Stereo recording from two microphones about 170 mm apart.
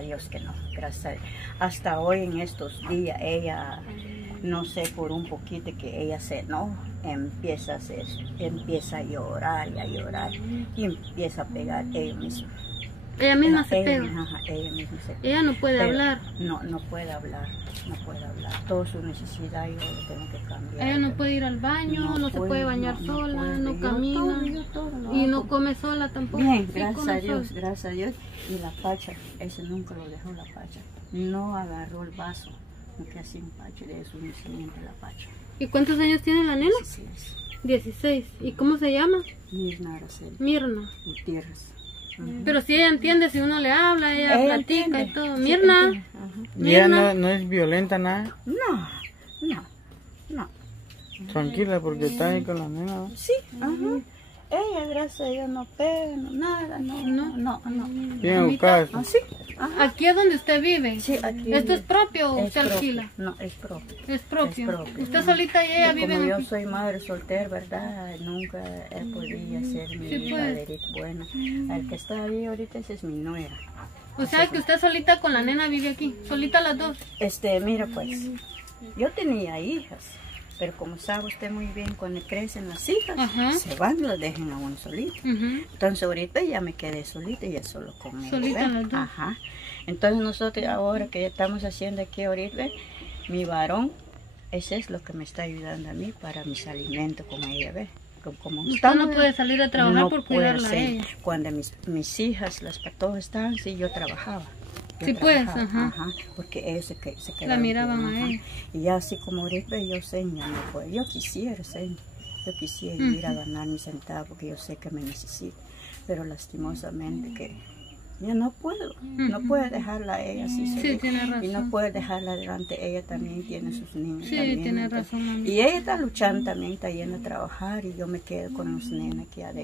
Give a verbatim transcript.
Dios que no, gracias. Hasta hoy en estos días ella, no sé, por un poquito que ella se no empieza a hacer, empieza a llorar y a llorar y empieza a pegar ella misma. Ella misma ella, se ella, pega. Ajá, ella misma se pega. Ella no puede Pero, hablar. No, no puede hablar, no puede hablar. Toda su necesidad yo le tengo que cambiar. Ella no puede ir al baño, no, no puede, se puede bañar no, sola, no, puede. no camina yo todo, yo todo, no, y no come sola tampoco. Bien, sí, gracias a Dios, sola. gracias a Dios. Y la pacha, ese nunca lo dejó la pacha. No agarró el vaso, porque así un pacha de su nacimiento la pacha. ¿Y cuántos años tiene la nena? dieciséis. dieciséis. ¿Y cómo se llama? Mirna Araceli. Mirna Gutiérrez. Uh-huh. Pero si ella entiende, si uno le habla, ella, ella platica entiende. y todo. Mirna. Sí, uh-huh. ¿Y ella no, no es violenta nada? No, no, no. Tranquila porque está ahí con la nena. Sí, uh-huh. Ella, gracias a Dios, no pega, no, nada, no, no, no, no. Bien educada. ¿Ah, sí? Ajá. ¿Aquí es donde usted vive? Sí, aquí. ¿Esto es propio o usted alquila? No, es propio. Es propio. Es propio. ¿Usted solita y ella vive? Como yo soy madre soltera, ¿verdad? Nunca he podido ser mi sí, hija pues. de buena. El que está ahí ahorita esa es mi nuera. O sea que usted solita con la nena vive aquí, solita las dos. Este, mira pues, yo tenía hijas. Pero como sabe usted muy bien, cuando crecen las hijas, Ajá. se van y las dejan a uno solito. Uh-huh. Entonces ahorita ya me quedé solita y ya solo con Solita las dos. Ajá. Entonces nosotros ahora que estamos haciendo aquí ahorita, mi varón, ese es lo que me está ayudando a mí para mis alimentos con ella, ¿ve? Como usted estamos, no puede salir a trabajar no por cuidarla a ella. Cuando mis, mis hijas, las patojas estaban, sí, yo trabajaba. Yo sí, pues, ajá. ajá. Porque ellos se, se quedaban. La miraban a ella. Y ya así como ahorita yo sé, ya no puedo. Yo quisiera, sé, yo quisiera uh-huh. ir a ganar mi centavo porque yo sé que me necesito. Pero lastimosamente que ya no puedo. Uh-huh. No puedo dejarla a ella así. Sí, tiene razón. Y no puedo dejarla adelante. Ella también tiene sus niños. Sí, también, tiene razón. Y ella está luchando también, está yendo a trabajar y yo me quedo con los nenes aquí adentro.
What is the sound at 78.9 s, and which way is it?
Speech, 10° left (ahead or behind).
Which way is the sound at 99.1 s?
90° left.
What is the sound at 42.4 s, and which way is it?
Speech, 90° left.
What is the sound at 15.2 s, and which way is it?
Speech, 90° left.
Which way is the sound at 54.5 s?
30° left (ahead or behind).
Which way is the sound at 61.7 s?
65° left (ahead or behind).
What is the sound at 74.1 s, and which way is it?
A woman's voice, 90° left.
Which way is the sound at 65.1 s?
75° left (ahead or behind).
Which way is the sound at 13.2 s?
90° left.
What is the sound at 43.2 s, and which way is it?
Speech, 90° left.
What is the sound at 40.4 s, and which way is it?
Speech, 35° left (ahead or behind).